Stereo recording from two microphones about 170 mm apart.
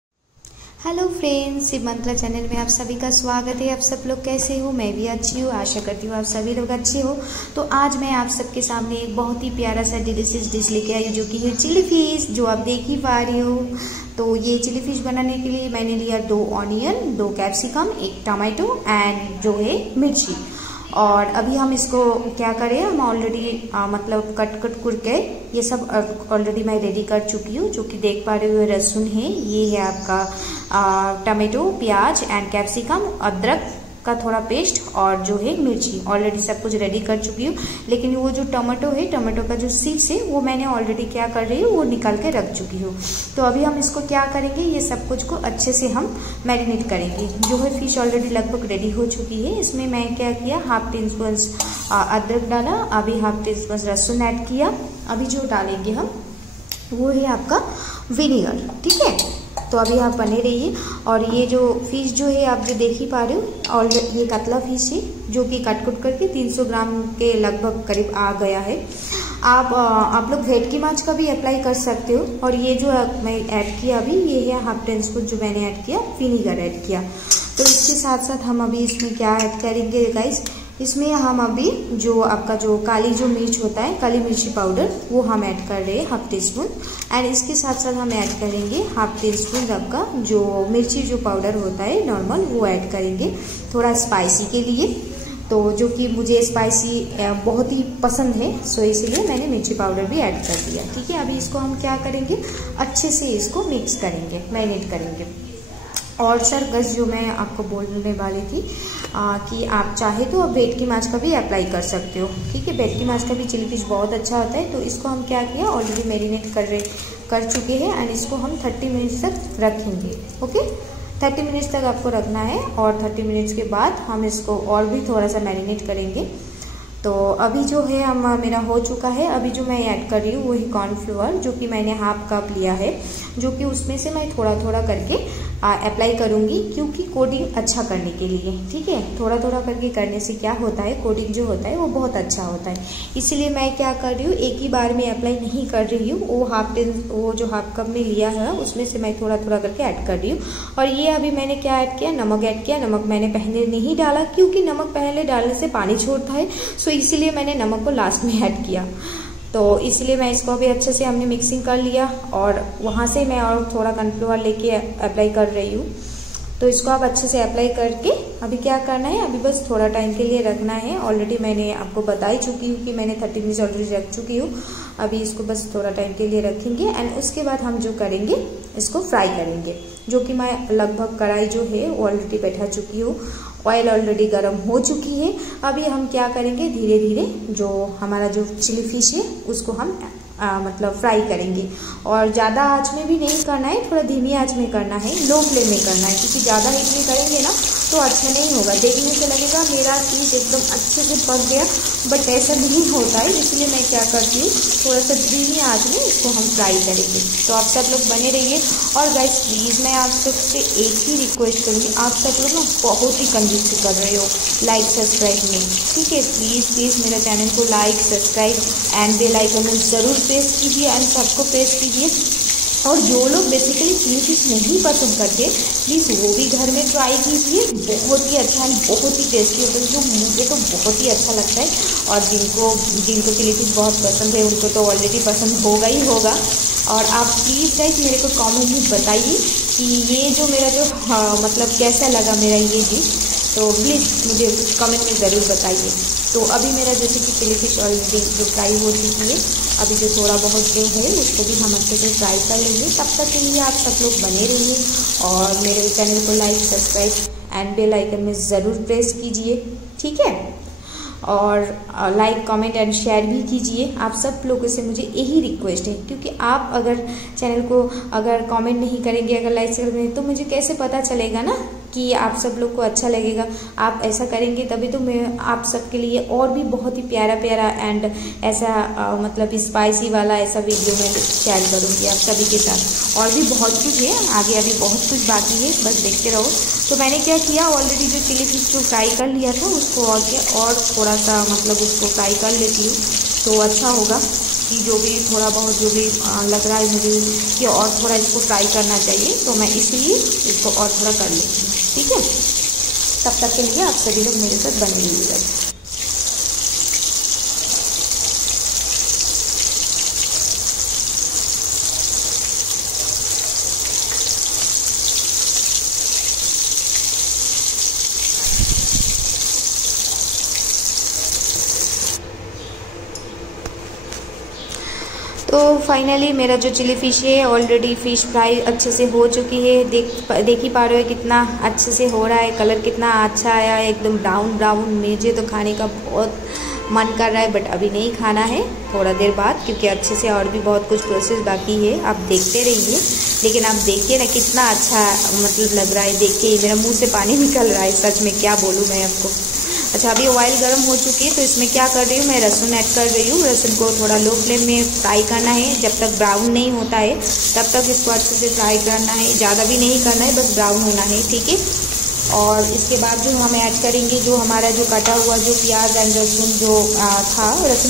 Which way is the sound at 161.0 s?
10° right (ahead or behind).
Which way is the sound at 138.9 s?
15° right (ahead or behind).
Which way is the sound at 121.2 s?
15° right (ahead or behind).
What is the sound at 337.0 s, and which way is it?
A woman's voice, 5° right (ahead or behind).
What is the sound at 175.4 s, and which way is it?
A woman's voice, 15° right (ahead or behind).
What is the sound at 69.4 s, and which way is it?
A woman's voice, 15° right (ahead or behind).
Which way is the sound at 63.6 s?
15° right (ahead or behind).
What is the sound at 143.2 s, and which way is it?
A woman's voice, 10° right (ahead or behind).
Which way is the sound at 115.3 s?
15° right (ahead or behind).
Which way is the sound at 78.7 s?
15° right (ahead or behind).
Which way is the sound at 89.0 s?
15° right (ahead or behind).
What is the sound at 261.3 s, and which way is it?
A woman's voice, 10° right (ahead or behind).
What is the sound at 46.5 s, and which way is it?
A woman's voice, 15° right (ahead or behind).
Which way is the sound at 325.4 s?
15° right (ahead or behind).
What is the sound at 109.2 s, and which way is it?
A woman's voice, 20° right (ahead or behind).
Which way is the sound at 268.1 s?
10° right (ahead or behind).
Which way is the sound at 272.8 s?
15° right (ahead or behind).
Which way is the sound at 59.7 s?
15° right (ahead or behind).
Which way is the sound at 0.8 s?
10° right (ahead or behind).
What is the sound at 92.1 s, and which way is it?
A woman's voice, 15° right (ahead or behind).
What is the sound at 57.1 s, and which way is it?
A woman's voice, 15° right (ahead or behind).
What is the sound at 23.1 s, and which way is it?
A woman's voice, 10° right (ahead or behind).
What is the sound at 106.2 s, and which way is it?
A woman's voice, 15° right (ahead or behind).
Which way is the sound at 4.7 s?
5° right (ahead or behind).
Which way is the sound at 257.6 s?
15° right (ahead or behind).